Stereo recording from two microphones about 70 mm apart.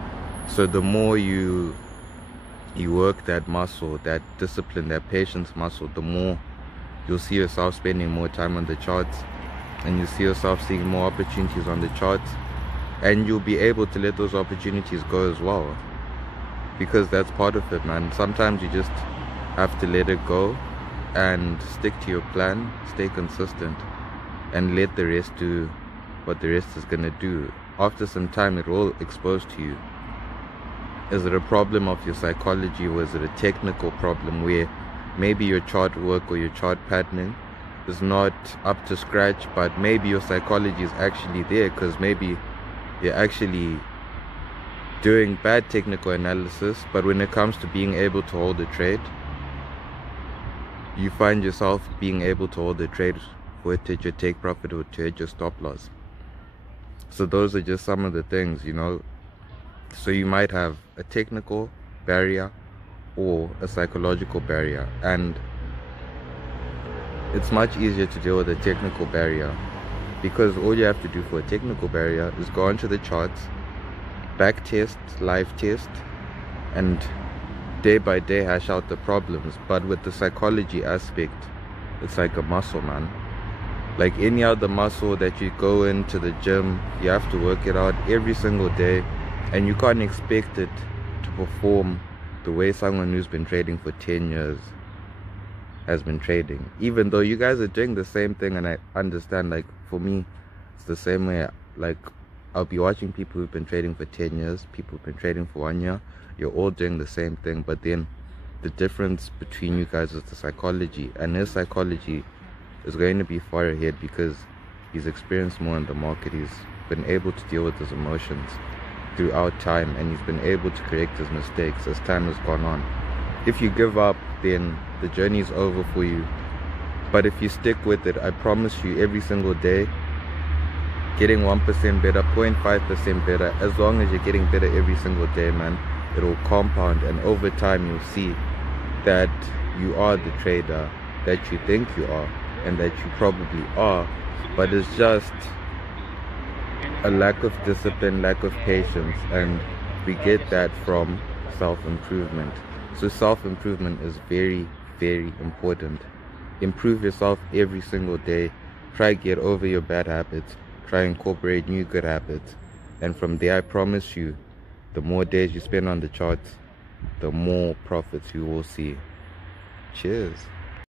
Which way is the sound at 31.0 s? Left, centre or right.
Centre.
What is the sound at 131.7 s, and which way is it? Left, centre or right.
Speech, centre.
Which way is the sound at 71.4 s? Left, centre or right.
Centre.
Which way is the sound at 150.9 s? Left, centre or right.
Left.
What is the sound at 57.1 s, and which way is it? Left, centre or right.
Speech, left.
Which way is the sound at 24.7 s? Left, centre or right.
Centre.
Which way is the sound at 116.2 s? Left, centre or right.
Centre.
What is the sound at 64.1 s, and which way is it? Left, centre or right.
Speech, centre.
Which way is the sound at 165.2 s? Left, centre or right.
Left.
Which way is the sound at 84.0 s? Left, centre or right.
Centre.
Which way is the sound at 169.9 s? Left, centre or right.
Centre.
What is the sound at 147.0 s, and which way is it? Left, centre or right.
Speech, left.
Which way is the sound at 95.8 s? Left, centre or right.
Centre.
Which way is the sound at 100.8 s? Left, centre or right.
Centre.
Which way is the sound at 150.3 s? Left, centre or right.
Centre.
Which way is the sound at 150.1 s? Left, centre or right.
Left.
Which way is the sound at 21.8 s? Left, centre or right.
Centre.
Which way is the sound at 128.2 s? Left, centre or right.
Left.